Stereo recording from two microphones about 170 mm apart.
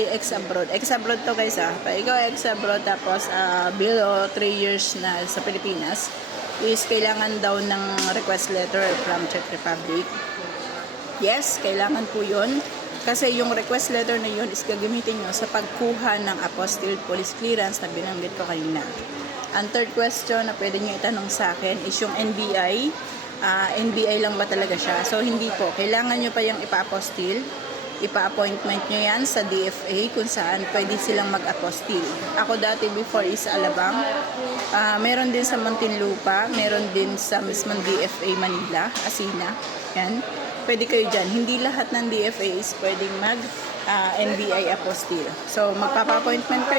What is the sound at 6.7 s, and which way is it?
Speech, 20° left (ahead or behind).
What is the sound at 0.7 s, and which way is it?
Speech, 15° left (ahead or behind).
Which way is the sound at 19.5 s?
20° left (ahead or behind).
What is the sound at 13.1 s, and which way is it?
Speech, 15° left (ahead or behind).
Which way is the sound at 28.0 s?
20° left (ahead or behind).